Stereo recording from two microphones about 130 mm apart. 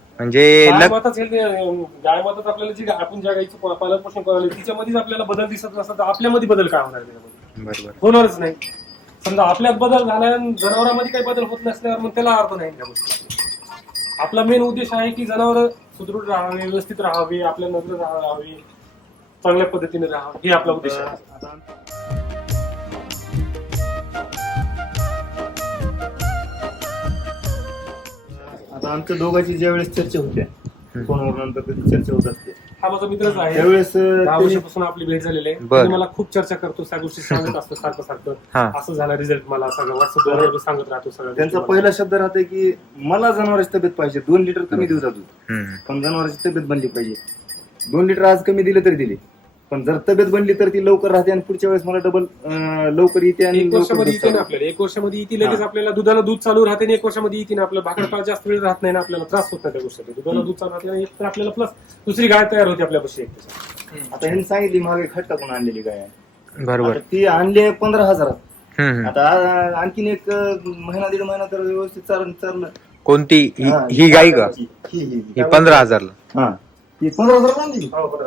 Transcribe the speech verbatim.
म्हणजे गायमाताच गायमाताच आपल्याला जी आपण ज्या गाईचं पालन पोषण करायला तिच्यामध्येच आपल्याला बदल दिसत नसतात तर आपल्यामध्ये बदल काय होणार बरोबर होणारच नाही. समजा आपल्यात बदल झाला जनावरांमध्ये काही बदल होत नसल्यावर मग त्याला अर्थ नाही त्या गोष्टी. आपला मेन उद्देश आहे की जनावर सुदृढ राहावे, व्यवस्थित राहावे, आपल्या नजर राहावे, चांगल्या पद्धतीने राहावे, हे आपला उद्देश आहे. आता आमच्या दोघांची ज्या वेळेस चर्चा होत्या फोनवर नंतर कधी चर्चा होत असते. हा माझा मित्रच आहे, त्यावेळेस दहा वर्षापासून आपली भेट झालेली आहे. मला खूप चर्चा करतो, त्या गोष्टी सांगत असतो सारखं सारखं असं झालं रिझल्ट मला सगळं व्हॉट्सअपवर सांगत राहतो सगळं. त्यांचा पहिला शब्द राहते की मला जनावरांची तब्येत पाहिजे, दोन लिटर कमी देऊ जातो पण जनावरांची तब्येत बनली पाहिजे. दोन लिटर आज कमी दिले तरी दिले पण जर तब्येत बनली तर ती लवकर राहते आणि पुढच्या वेळेस मला डबल लवकर येते. आणि एक वर्षामध्ये येते ना आपल्याला, एक वर्षामध्ये येते लगेच आपल्याला दुधाला दूध चालू राहते आणि एक वर्षामध्ये येते ना आपल्याला भाकड जास्त वेळ राहत नाही ना, आपल्याला त्रास होत नाही त्या गोष्टी. दुधाला दूध चालू राहते तर आपल्याला प्लस दुसरी गाय तयार होते आपल्यापाशी. आता यांनी सांगितली मागे खट टाकून आणलेली गाय आहे बरोबर, ती आणली पंधरा हजारात. आता आणखीन एक महिना दीड महिना तर व्यवस्थित चालून चाललं. कोणती ही गाय का? ही पंधरा हजारला. हा ती पंधरा हजार आणली.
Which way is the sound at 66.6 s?
15° left (ahead or behind).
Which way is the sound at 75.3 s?
Centre (ahead or behind).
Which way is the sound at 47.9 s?
5° left (ahead or behind).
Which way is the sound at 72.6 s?
10° left (ahead or behind).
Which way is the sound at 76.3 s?
20° right (ahead or behind).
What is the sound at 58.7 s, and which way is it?
A man's voice, 25° left (ahead or behind).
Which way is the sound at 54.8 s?
30° left (ahead or behind).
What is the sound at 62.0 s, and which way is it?
A man's voice, 25° left (ahead or behind).